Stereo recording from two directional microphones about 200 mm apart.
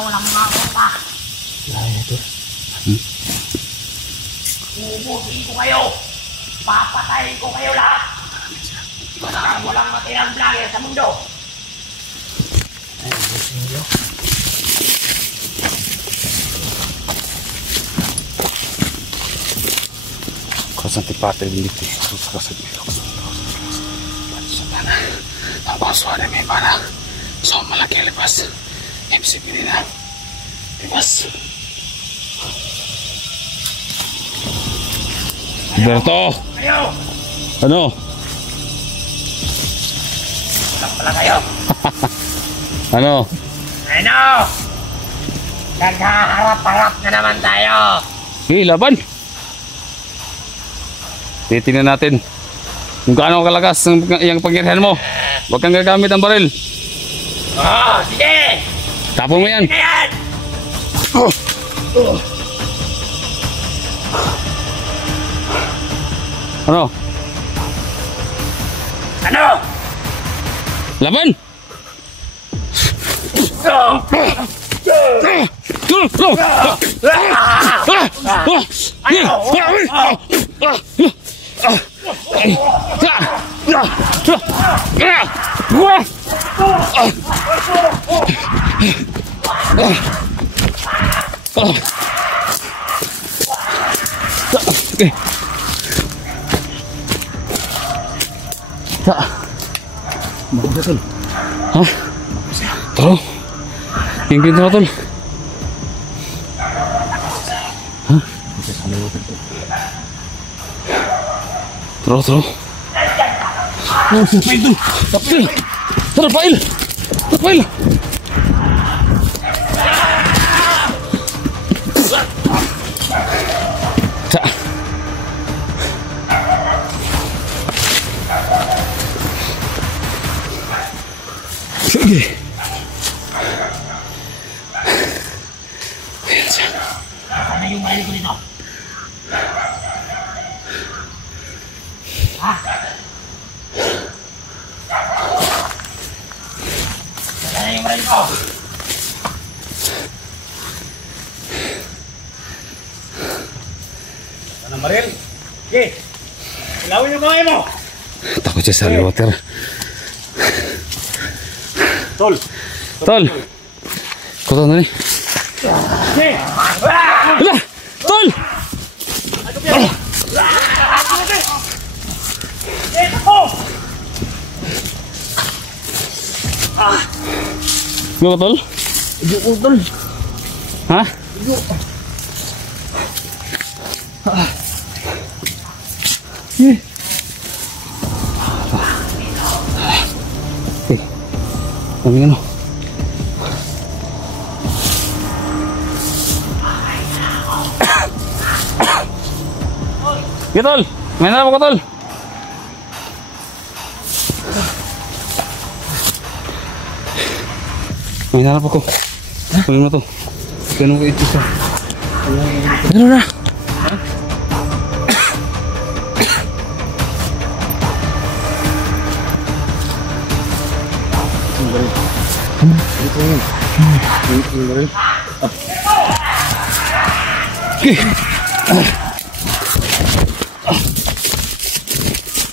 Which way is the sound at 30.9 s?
40° left (ahead or behind).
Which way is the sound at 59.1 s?
15° left (ahead or behind).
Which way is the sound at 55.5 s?
Centre (ahead or behind).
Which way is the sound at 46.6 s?
5° left (ahead or behind).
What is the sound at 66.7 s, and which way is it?
Speech, 5° left (ahead or behind).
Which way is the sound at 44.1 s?
5° left (ahead or behind).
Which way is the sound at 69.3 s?
5° left (ahead or behind).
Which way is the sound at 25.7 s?
20° left (ahead or behind).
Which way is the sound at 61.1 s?
15° left (ahead or behind).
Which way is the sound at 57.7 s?
5° left (ahead or behind).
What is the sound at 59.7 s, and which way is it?
A man's voice, centre (ahead or behind).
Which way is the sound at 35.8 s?
30° left (ahead or behind).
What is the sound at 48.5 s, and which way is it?
Speech, 25° left (ahead or behind).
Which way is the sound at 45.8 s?
10° left (ahead or behind).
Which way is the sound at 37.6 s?
40° left (ahead or behind).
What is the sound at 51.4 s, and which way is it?
A man's voice, centre (ahead or behind).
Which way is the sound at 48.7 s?
5° left (ahead or behind).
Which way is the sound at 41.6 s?
15° left (ahead or behind).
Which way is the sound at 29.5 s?
20° left (ahead or behind).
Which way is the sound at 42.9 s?
15° left (ahead or behind).